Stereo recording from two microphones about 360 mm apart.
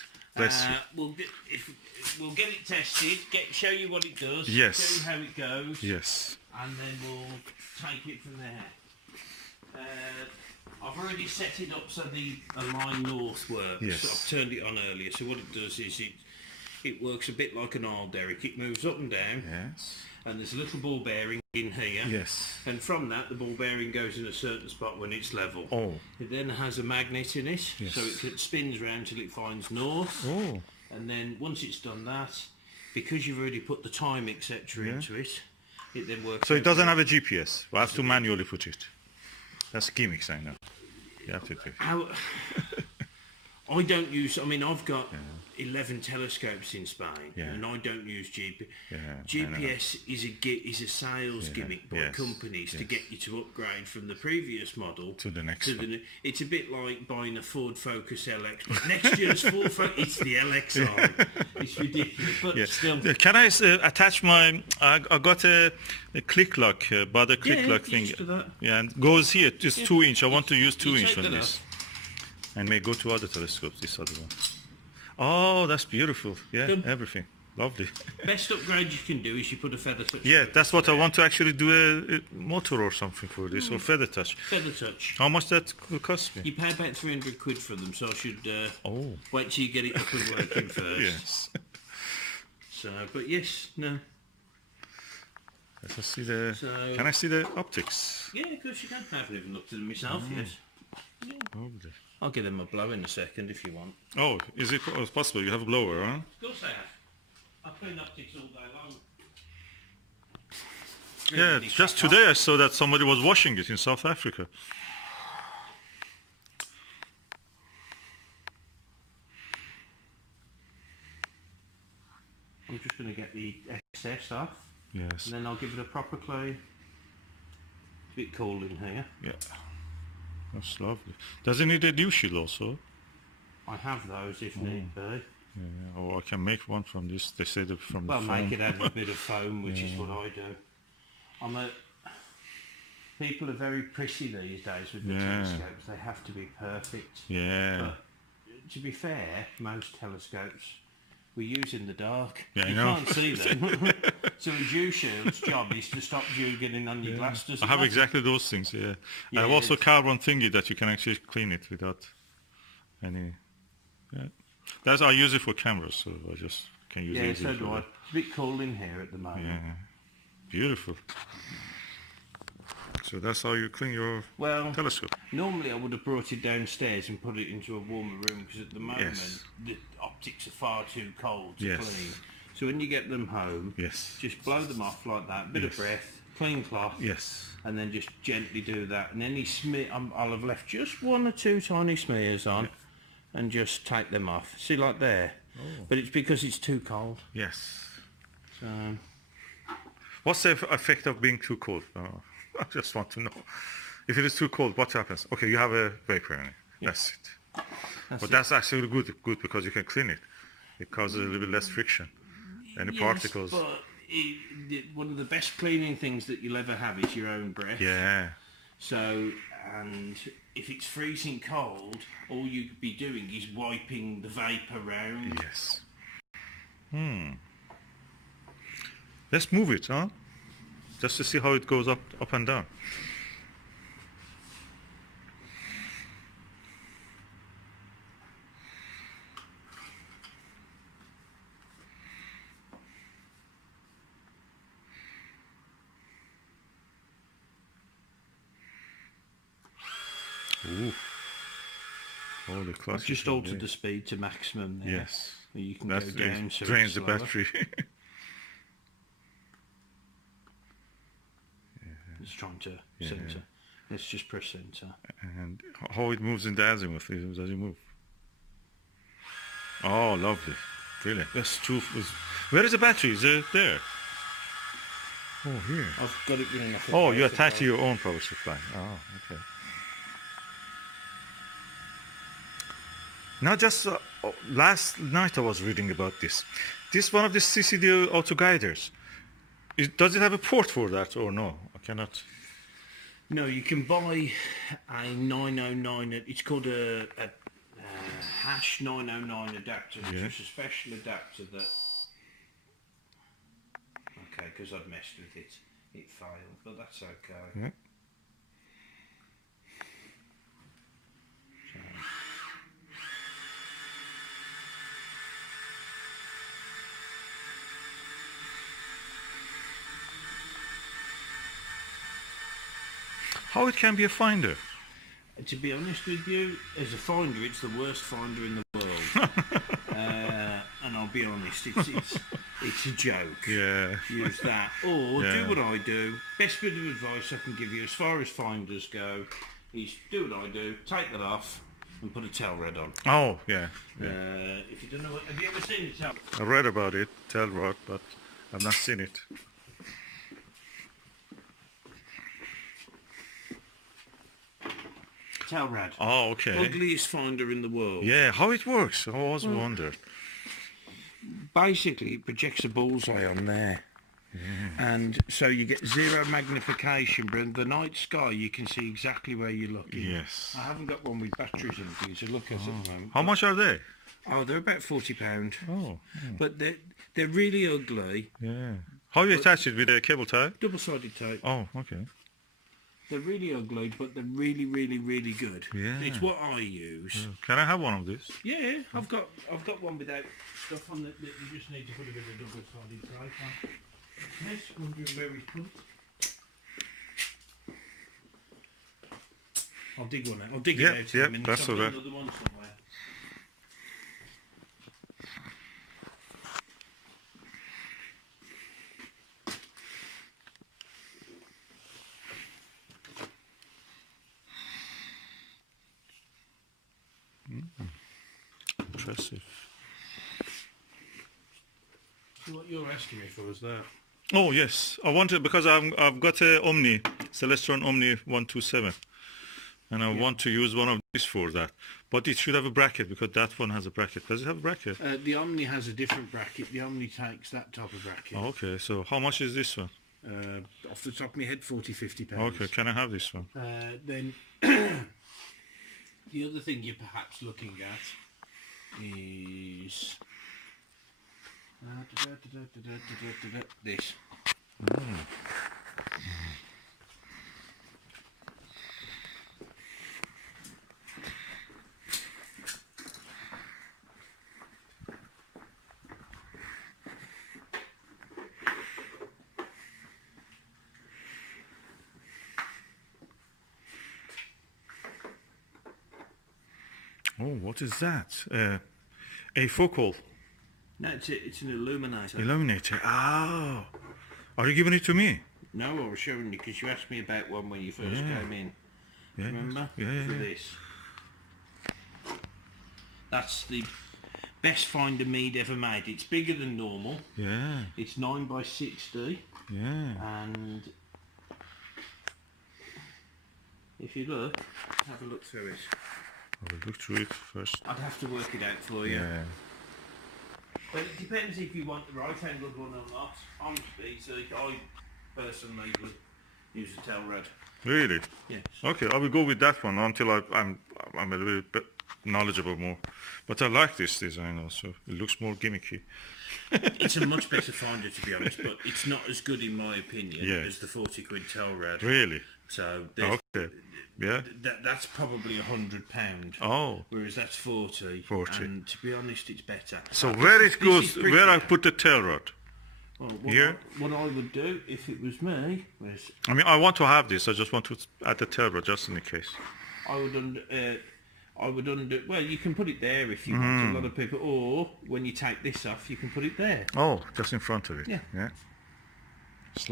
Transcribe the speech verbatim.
Bless uh, you. We'll get, if, we'll get it tested, get show you what it does, yes. show you how it goes, yes. and then we'll take it from there. Uh, I've already set it up so the, the line north works. Yes. I've turned it on earlier, so what it does is it it works a bit like an oil derrick. It moves up and down, yes. and there's a little ball bearing in here, yes. and from that the ball bearing goes in a certain spot when it's level. Oh. It then has a magnet in it, yes. so it, it spins around till it finds north, oh. and then once it's done that, because you've already put the time et cetera yeah. into it, it then works. So it doesn't have a G P S. We have to manually put it. That's a gimmick, I know. You have to do it. How, I don't use. I mean, I've got yeah. eleven telescopes in Spain, yeah. and I don't use G P S. Yeah, G P S is a is a sales yeah. gimmick by yes. companies yes. to get you to upgrade from the previous model to the next. To one. The, it's a bit like buying a Ford Focus L X. But next year's Ford Focus, it's the L X I. It's ridiculous, but yeah. still. Can I uh, attach my? I, I got a, a click lock, uh, but a click yeah, lock thing. Yeah, and goes here. Just yeah. two inch. I want to use two you inch on this. Off. And may go to other telescopes, this other one. Oh, that's beautiful. Yeah, Good. everything. Lovely. Best upgrade you can do is you put a feather touch. Yeah, that's what there. I want to actually do a, a motor or something for this, mm. or feather touch. Feather touch. How much that will cost me? You pay about three hundred quid for them, so I should uh, oh. wait till you get it up and working first. Yes. So, but yes, no. Let's see the, so, can I see the optics? Yeah, of course you can. I haven't even looked at them myself mm. yet. Yeah. Lovely. I'll give them a blow in a second if you want. Oh, is it possible? You have a blower, huh? Of course I have. I clean optics all day long. Yeah, really just today I saw that somebody was washing it in South Africa. I'm just going to get the excess off. Yes. And then I'll give it a proper clean. It's a bit cold in here. Yeah. That's lovely. Does it need a dew shield also? I have those if oh. need be. Yeah, or I can make one from this. They say that from well, the foam. Well, make it out of a bit of foam, which yeah. is what I do. I'm a. People are very prissy these days with the yeah. telescopes. They have to be perfect. Yeah. But to be fair, most telescopes we use in the dark. Yeah, you can't see them. So a dew shield's job is to stop dew getting on your yeah. glass. I have exactly those things, yeah. yeah I have also carbon thingy that you can actually clean it without any... Yeah. That's I use it for cameras, so I just can use yeah, it. Yeah, so do I. It's a bit cold in here at the moment. Yeah, beautiful. So that's how you clean your well, telescope. Normally I would have brought it downstairs and put it into a warmer room because at the moment yes. the optics are far too cold to yes. clean. So when you get them home, yes. just blow them off like that, a bit yes. of breath, clean cloth, yes. and then just gently do that. And any smear, I'm, I'll have left just one or two tiny smears on, yeah. and just take them off. See, like there. Oh. But it's because it's too cold. Yes. So. What's the effect of being too cold? Oh. I just want to know. If it is too cold, what happens? Okay, you have a vapor in it. Yeah. That's it. That's but it. That's actually good, good because you can clean it. It causes a little bit less friction. Any yes, particles. But it, it, one of the best cleaning things that you'll ever have is your own breath. Yeah. So, and if it's freezing cold, all you could be doing is wiping the vapour around. Yes. Hmm. Let's move it, huh? Just to see how it goes up, up and down. Ooh. Holy I've just altered the speed to maximum there. Yes. You can That's, go down so drains the battery. It's trying to yeah. center. Let's just press center. And how it moves in the azimuth? Does it move? Oh, lovely. Brilliant. That's true. Where is the battery? Is it there? Oh, here. I've got it running off. Oh, you attach to your own power supply. Oh, okay. Now, just uh, last night I was reading about this. This is one of the C C D auto guiders. Is, does it have a port for that or no? I cannot. No, you can buy a nine oh nine, it's called a, a, a hash nine oh nine adapter, which yeah. is a special adapter that, okay, because I'd messed with it, it failed, but that's okay. Yeah. How it can be a finder? To be honest with you, as a finder, it's the worst finder in the world. uh, and I'll be honest, it's, it's, it's a joke. Yeah. Use that. Or yeah. do what I do. Best bit of advice I can give you as far as finders go is do what I do, take that off and put a Telrod on. Oh, yeah. yeah. Uh, if you don't know what, have you ever seen a Telrod? I read about it, Telrod, but I've not seen it. Telrod. Oh, okay. Ugliest finder in the world. Yeah, how it works? I always well, wondered. Basically, it projects a bullseye on there. Yeah. And so you get zero magnification, but in the night sky you can see exactly where you're looking. Yes. I haven't got one with batteries in it, so look at oh. it at the moment. How much are they? Oh, they're about forty pounds. Oh. Yeah. But they're, they're really ugly. Yeah. How do you attach it with a cable tie? Double-sided tape. Oh, okay. They're really ugly, but they're really, really, really good. Yeah. It's what I use. Yeah. Can I have one of these? Yeah, I've got I've got one without stuff on that, that you just need to put a bit of double-sided tape on. Yes, wondering where he's put it. I'll dig one out. I'll dig yep, it out in yep, a minute. That's all right. Another one somewhere. Impressive. So what you're asking me for is that? Oh yes, I wanted because I've I've got a Omni Celestron Omni one two seven, and I yeah. want to use one of these for that. But it should have a bracket because that one has a bracket. Does it have a bracket? Uh, the Omni has a different bracket. The Omni takes that type of bracket. Oh, okay, so how much is this one? Uh, off the top of my head, forty, fifty pounds. Okay, can I have this one? Uh, then the other thing you're perhaps looking at is uh, da, da, da, da, da, da, da, da, this. Mm. Oh, what is that? Uh, a focal. No, it's, a, it's an illuminator. Illuminator. Oh. Are you giving it to me? No, I was showing you because you asked me about one when you first yeah. came in. Yeah. Remember? Yeah, yeah, For yeah. this. That's the best finder Mead ever made. It's bigger than normal. Yeah. It's nine by sixty. Yeah. And if you look, have a look through it. I will look through it first. I'd have to work it out for you. Yeah. But it depends if you want the right-angled one or not. On speed, so I personally would use a Telrod. Really? Yes. Okay, I will go with that one until I, I'm I'm a little bit knowledgeable more. But I like this design also. It looks more gimmicky. It's a much better finder, to be honest, but it's not as good in my opinion yeah. as the forty quid Telrod. Really? So okay. Yeah. That that's probably a hundred pound. Oh. Whereas that's forty. Forty. And to be honest, it's better. So uh, where it goes, where I put the Telrod? Well, what Here. I, what I would do if it was me was. I mean, I want to have this. I just want to add the Telrod just in the case. I would under. Uh, I would undo. Well, you can put it there if you mm. want. A lot of people, or when you take this off, you can put it there. Oh, just in front of it. Yeah. Yeah.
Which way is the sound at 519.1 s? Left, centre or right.
Centre.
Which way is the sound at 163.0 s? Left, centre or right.
Left.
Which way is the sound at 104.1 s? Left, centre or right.
Centre.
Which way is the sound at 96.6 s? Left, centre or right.
Left.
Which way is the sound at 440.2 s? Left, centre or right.
Left.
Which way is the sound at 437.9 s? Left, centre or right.
Centre.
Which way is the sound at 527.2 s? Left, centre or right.
Right.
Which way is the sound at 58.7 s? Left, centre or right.
Centre.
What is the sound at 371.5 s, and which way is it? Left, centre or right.
Speech, left.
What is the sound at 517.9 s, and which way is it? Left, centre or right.
Speech, centre.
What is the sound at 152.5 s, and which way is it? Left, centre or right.
Speech, centre.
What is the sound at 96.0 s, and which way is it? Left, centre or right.
Speech, centre.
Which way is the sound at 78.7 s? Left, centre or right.
Left.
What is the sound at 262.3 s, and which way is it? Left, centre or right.
Speech, centre.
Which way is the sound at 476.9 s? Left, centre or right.
Left.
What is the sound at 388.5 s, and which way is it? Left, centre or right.
Speech, left.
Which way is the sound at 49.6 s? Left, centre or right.
Left.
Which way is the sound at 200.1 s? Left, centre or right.
Centre.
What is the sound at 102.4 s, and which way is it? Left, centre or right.
Speech, right.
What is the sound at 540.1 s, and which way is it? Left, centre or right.
A man's voice, centre.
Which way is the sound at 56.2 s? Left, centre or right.
Left.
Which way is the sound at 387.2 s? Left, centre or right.
Centre.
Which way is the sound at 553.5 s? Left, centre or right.
Centre.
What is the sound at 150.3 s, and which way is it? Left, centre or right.
A man's voice, centre.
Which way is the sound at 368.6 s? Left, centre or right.
Left.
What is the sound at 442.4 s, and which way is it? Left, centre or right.
Speech, centre.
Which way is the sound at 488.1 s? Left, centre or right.
Centre.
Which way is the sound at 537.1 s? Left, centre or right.
Right.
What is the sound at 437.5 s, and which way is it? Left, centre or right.
Speech, left.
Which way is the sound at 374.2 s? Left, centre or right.
Left.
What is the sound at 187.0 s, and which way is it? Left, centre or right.
Speech, centre.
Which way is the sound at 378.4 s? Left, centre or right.
Centre.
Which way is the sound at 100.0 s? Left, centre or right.
Centre.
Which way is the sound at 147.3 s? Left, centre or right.
Centre.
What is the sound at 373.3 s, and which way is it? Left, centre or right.
Speech, centre.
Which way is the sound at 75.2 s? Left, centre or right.
Centre.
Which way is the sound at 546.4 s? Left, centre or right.
Centre.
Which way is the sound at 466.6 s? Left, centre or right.
Centre.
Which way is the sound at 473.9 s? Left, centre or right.
Centre.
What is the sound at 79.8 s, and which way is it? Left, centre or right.
Speech, centre.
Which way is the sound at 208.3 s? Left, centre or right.
Centre.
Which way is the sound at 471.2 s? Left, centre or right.
Left.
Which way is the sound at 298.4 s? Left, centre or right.
Centre.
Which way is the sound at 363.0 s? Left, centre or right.
Left.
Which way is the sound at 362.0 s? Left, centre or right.
Left.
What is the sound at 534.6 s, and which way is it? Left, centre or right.
Speech, right.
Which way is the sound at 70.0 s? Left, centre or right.
Centre.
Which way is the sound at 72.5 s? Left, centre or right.
Centre.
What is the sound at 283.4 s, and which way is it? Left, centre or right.
A man's voice, centre.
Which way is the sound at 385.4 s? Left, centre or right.
Left.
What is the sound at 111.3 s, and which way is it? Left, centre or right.
Speech, centre.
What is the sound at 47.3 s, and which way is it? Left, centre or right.
Speech, centre.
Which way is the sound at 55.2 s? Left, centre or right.
Centre.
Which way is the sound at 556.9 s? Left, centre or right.
Centre.